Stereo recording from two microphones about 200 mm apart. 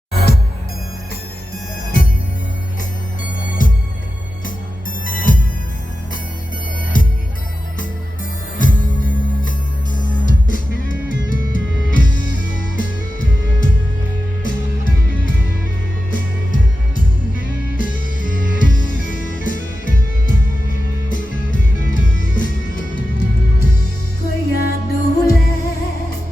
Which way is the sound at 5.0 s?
45° left (ahead or behind).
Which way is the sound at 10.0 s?
20° left (ahead or behind).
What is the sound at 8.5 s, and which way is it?
Music, 40° left (ahead or behind).